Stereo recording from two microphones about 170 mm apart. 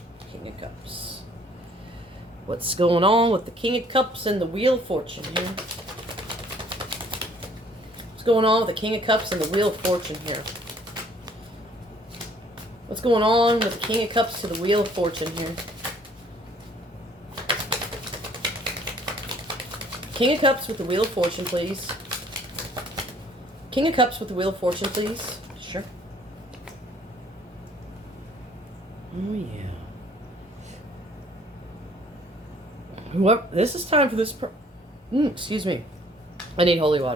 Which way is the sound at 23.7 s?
30° right (ahead or behind).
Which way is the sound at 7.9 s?
30° right (ahead or behind).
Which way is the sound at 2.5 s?
30° right (ahead or behind).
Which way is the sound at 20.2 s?
30° right (ahead or behind).